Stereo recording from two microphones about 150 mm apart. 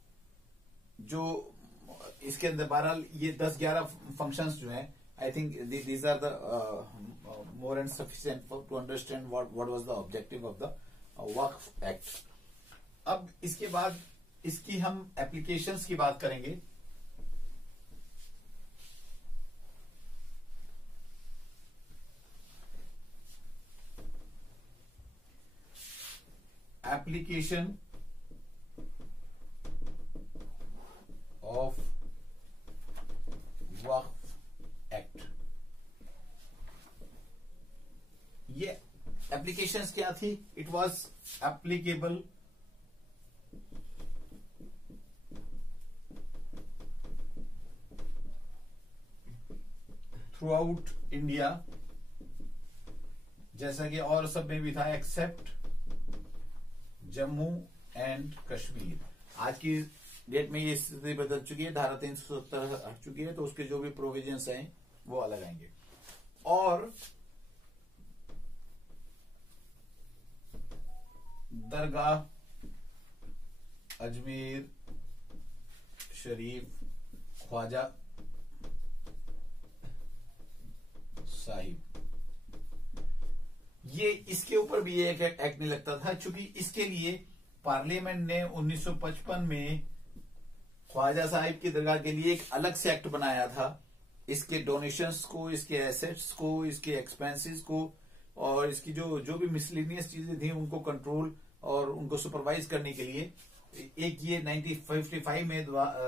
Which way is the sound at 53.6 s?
Centre (ahead or behind).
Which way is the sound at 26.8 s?
10° right (ahead or behind).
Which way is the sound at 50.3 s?
Centre (ahead or behind).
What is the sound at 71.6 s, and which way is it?
Speech, 10° right (ahead or behind).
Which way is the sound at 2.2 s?
15° right (ahead or behind).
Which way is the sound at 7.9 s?
15° right (ahead or behind).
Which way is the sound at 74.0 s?
Centre (ahead or behind).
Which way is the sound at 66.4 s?
10° right (ahead or behind).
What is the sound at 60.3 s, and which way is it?
Speech, 10° right (ahead or behind).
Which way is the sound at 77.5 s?
Centre (ahead or behind).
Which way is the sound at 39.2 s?
15° right (ahead or behind).